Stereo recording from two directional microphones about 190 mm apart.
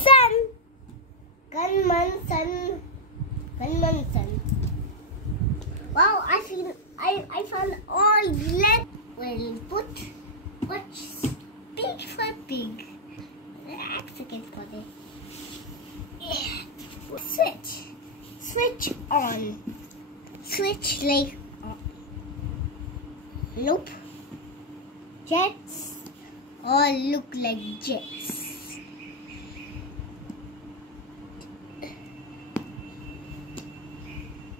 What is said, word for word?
Sun. Gunman sun. Gunman sun. Wow, I feel I I found all let. We'll put what's pig for pig. Second for this. Yeah. Switch. Switch on. Switch like on. Nope. Jets all look like jets.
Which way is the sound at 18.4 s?
45° left (ahead or behind).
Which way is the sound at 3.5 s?
40° left (ahead or behind).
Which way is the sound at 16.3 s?
55° left (ahead or behind).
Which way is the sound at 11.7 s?
60° left (ahead or behind).